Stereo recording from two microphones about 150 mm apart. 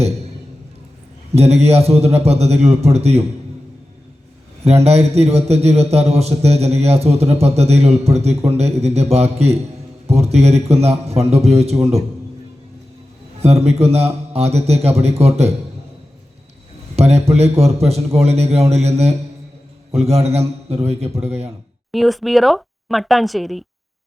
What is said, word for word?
ജനകീയാസൂത്രണ പദ്ധതികൾ ഉൾപ്പെടുത്തിയും രണ്ടായിരത്തി ഇരുപത്തഞ്ച് ഇരുപത്തി ആറ് വർഷത്തെ ജനകീയാസൂത്രണ പദ്ധതിയിൽ ഉൾപ്പെടുത്തിക്കൊണ്ട് ഇതിൻ്റെ ബാക്കി പൂർത്തീകരിക്കുന്ന ഫണ്ട് ഉപയോഗിച്ചുകൊണ്ടും നിർമ്മിക്കുന്ന ആദ്യത്തെ കബഡിക്കോർട്ട് പനേപ്പള്ളി കോർപ്പറേഷൻ കോളനി ഗ്രൗണ്ടിൽ നിന്ന് ഉദ്ഘാടനം നിർവഹിക്കപ്പെടുകയാണ്. News bureau, Mattancherry.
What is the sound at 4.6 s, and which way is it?
A man's voice, 45° right (ahead or behind).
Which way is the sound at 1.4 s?
45° right (ahead or behind).